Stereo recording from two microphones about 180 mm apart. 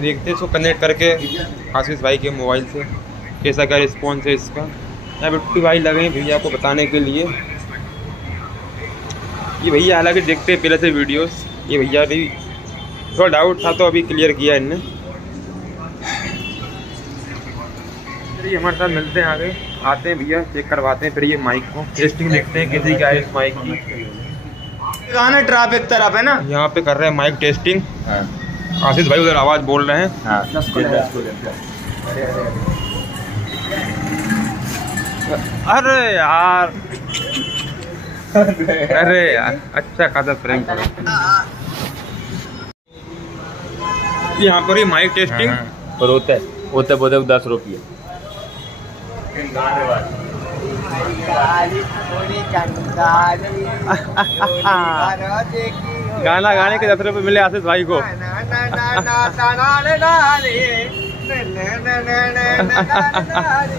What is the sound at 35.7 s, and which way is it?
A man's voice, centre (ahead or behind).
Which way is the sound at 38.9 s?
Centre (ahead or behind).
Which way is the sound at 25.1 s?
20° right (ahead or behind).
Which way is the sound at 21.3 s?
15° right (ahead or behind).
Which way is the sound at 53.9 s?
5° left (ahead or behind).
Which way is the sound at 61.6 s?
5° left (ahead or behind).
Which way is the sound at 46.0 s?
40° right (ahead or behind).